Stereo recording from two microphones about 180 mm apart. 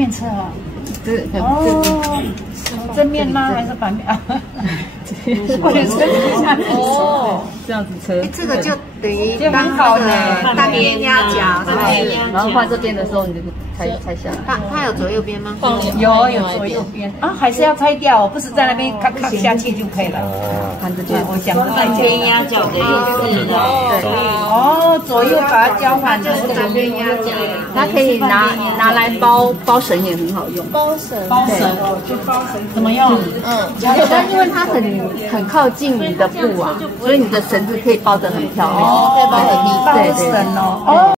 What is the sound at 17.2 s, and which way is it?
A woman's voice, 10° left (ahead or behind).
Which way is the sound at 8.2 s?
10° left (ahead or behind).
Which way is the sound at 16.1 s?
30° right (ahead or behind).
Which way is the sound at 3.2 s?
10° left (ahead or behind).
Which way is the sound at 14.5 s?
5° left (ahead or behind).